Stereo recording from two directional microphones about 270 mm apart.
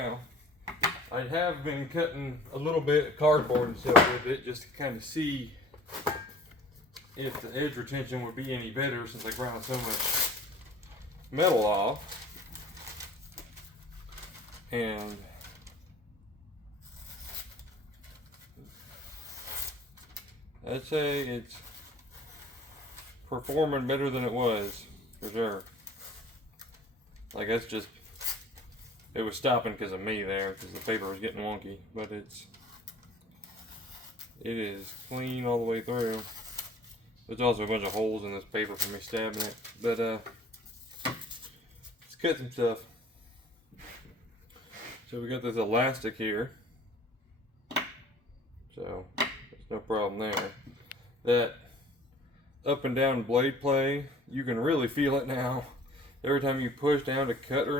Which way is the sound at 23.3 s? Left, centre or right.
Right.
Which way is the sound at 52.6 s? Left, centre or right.
Right.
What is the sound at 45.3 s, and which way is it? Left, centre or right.
Speech, right.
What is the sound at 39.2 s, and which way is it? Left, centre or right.
Speech, centre.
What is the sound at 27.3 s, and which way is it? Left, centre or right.
Speech, right.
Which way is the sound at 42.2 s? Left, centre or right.
Right.